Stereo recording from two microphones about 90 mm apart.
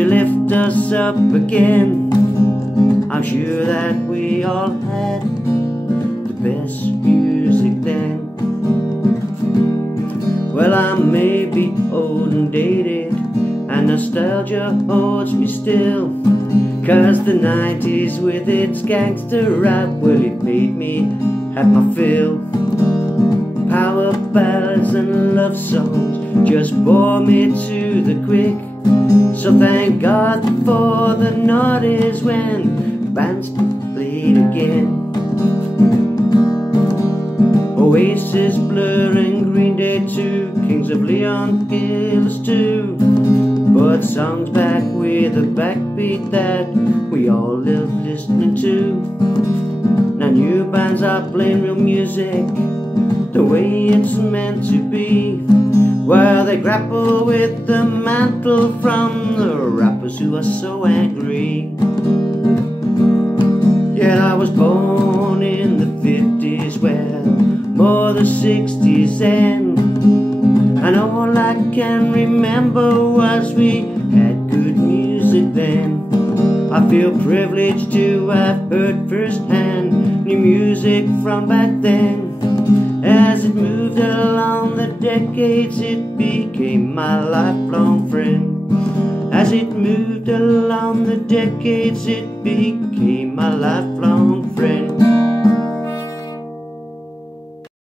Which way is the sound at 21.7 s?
15° left (ahead or behind).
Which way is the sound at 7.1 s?
15° left (ahead or behind).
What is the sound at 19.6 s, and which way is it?
Music, 20° left (ahead or behind).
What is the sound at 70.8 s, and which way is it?
Music, 20° left (ahead or behind).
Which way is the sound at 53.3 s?
20° left (ahead or behind).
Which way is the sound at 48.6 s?
20° left (ahead or behind).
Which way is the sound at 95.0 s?
45° left (ahead or behind).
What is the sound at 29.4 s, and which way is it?
Music, 20° left (ahead or behind).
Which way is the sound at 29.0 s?
40° left (ahead or behind).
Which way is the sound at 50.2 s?
25° left (ahead or behind).